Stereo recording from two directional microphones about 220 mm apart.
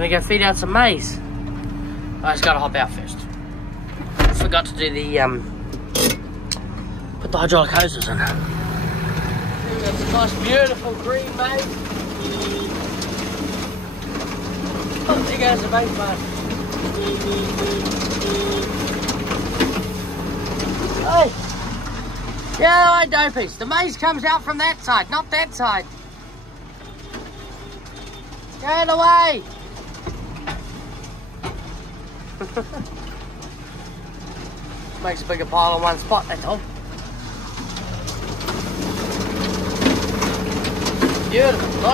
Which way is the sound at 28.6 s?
15° right (ahead or behind).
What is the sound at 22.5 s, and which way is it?
Speech, 20° right (ahead or behind).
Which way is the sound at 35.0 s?
15° right (ahead or behind).